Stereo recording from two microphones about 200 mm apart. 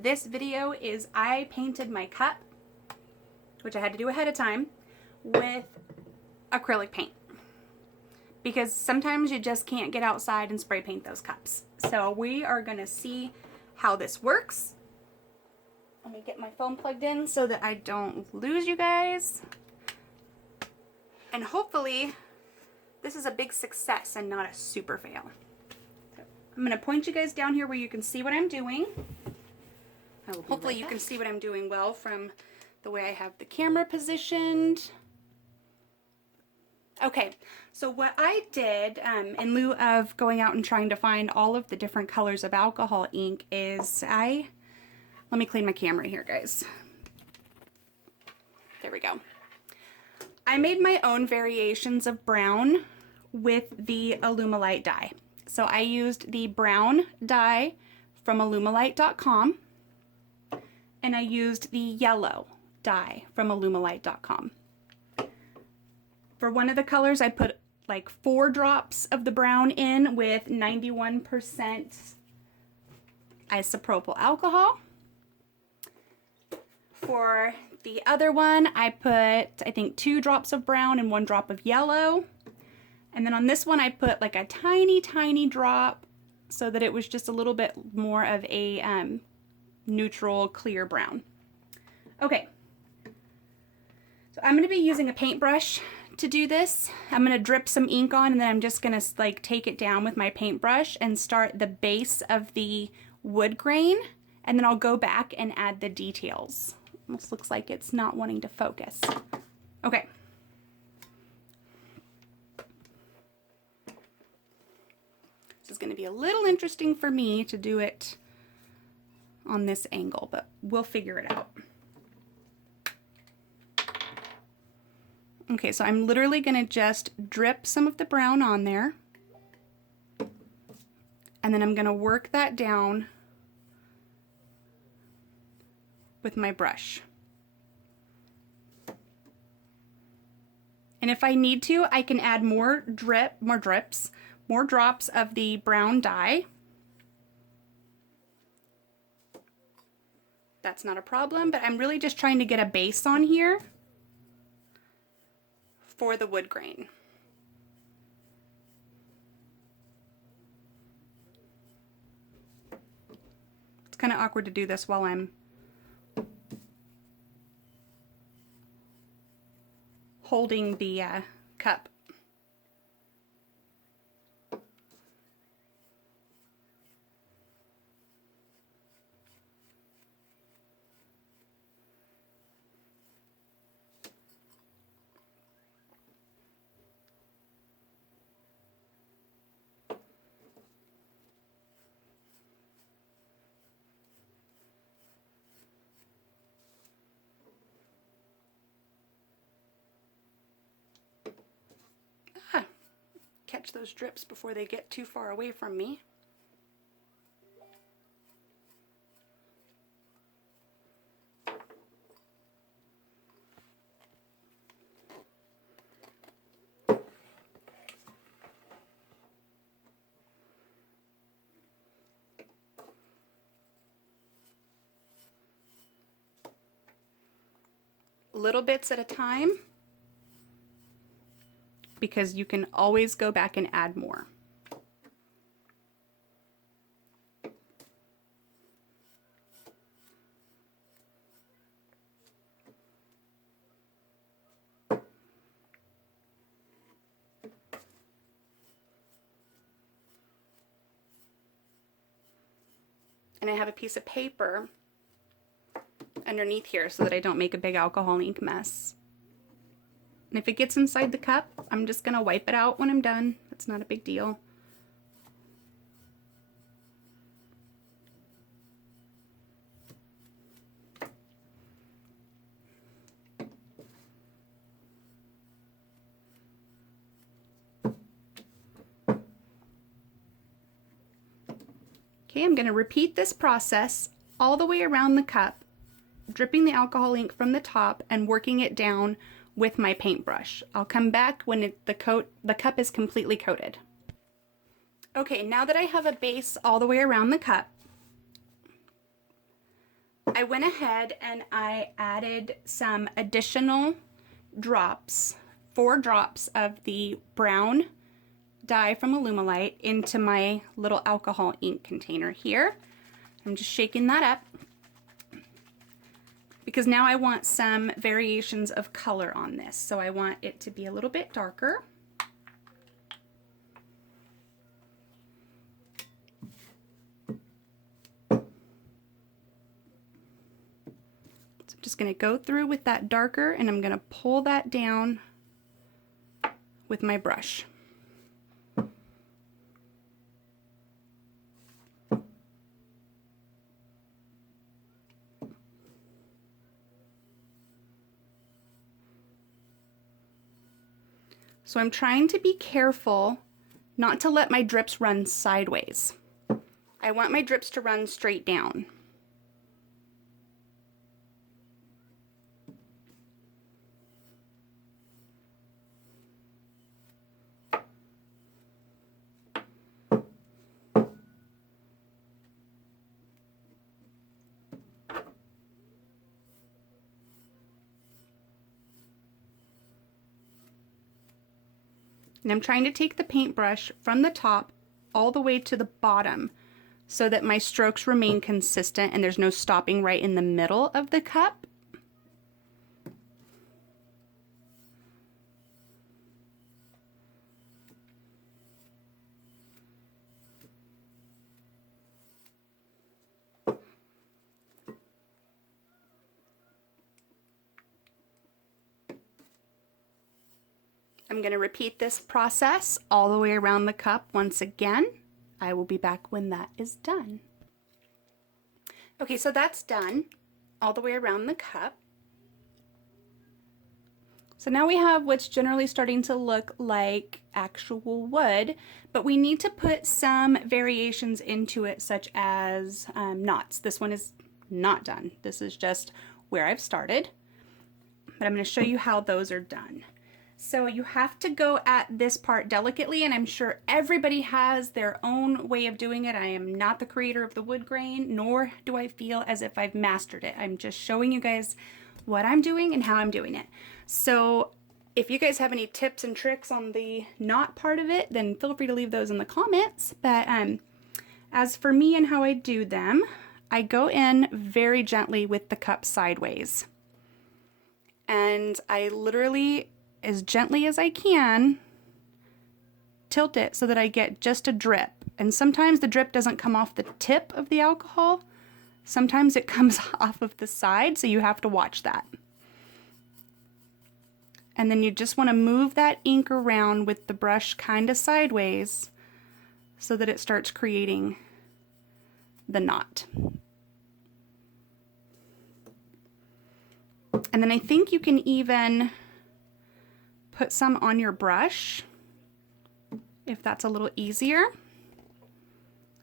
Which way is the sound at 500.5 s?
50° right (ahead or behind).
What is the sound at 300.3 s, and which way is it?
Speech, 50° right (ahead or behind).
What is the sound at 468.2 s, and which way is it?
Speech, 40° right (ahead or behind).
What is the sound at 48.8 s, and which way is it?
Speech, 35° right (ahead or behind).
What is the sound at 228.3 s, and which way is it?
Speech, 50° right (ahead or behind).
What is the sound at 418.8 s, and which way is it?
Speech, 40° right (ahead or behind).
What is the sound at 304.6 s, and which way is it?
A woman's voice, 50° right (ahead or behind).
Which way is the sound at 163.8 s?
50° right (ahead or behind).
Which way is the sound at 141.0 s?
50° right (ahead or behind).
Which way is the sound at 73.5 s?
45° right (ahead or behind).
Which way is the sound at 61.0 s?
50° right (ahead or behind).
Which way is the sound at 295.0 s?
45° right (ahead or behind).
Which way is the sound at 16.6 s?
30° left (ahead or behind).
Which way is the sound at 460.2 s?
45° right (ahead or behind).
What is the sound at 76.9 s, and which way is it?
Speech, 50° right (ahead or behind).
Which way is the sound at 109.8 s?
45° right (ahead or behind).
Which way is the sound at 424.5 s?
30° right (ahead or behind).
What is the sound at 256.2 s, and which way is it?
Speech, 40° right (ahead or behind).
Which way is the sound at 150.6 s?
50° right (ahead or behind).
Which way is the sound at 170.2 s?
50° right (ahead or behind).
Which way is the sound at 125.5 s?
45° right (ahead or behind).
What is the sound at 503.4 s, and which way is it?
Speech, 50° right (ahead or behind).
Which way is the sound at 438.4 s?
50° right (ahead or behind).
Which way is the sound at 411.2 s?
50° right (ahead or behind).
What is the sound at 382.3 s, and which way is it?
Speech, 50° right (ahead or behind).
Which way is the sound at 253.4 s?
50° right (ahead or behind).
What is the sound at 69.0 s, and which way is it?
Speech, 35° right (ahead or behind).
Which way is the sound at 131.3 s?
45° right (ahead or behind).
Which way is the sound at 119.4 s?
40° right (ahead or behind).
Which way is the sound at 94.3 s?
50° right (ahead or behind).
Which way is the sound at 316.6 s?
50° right (ahead or behind).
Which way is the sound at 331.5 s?
40° right (ahead or behind).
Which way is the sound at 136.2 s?
45° right (ahead or behind).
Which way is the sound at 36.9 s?
35° right (ahead or behind).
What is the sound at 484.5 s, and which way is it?
Speech, 50° right (ahead or behind).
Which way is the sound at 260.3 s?
50° right (ahead or behind).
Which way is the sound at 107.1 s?
20° right (ahead or behind).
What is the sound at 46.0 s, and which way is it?
A woman's voice, 50° right (ahead or behind).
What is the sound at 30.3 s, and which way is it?
A woman's voice, 45° right (ahead or behind).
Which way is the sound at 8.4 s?
5° right (ahead or behind).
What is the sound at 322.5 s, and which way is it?
Typing, 10° right (ahead or behind).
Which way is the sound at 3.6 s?
Centre (ahead or behind).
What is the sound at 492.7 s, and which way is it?
Speech, 40° right (ahead or behind).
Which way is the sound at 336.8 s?
50° right (ahead or behind).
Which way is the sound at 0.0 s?
Centre (ahead or behind).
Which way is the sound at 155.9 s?
50° right (ahead or behind).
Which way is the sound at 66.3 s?
50° right (ahead or behind).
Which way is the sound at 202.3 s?
50° right (ahead or behind).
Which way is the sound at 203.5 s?
50° right (ahead or behind).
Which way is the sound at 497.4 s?
50° right (ahead or behind).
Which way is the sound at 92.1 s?
45° right (ahead or behind).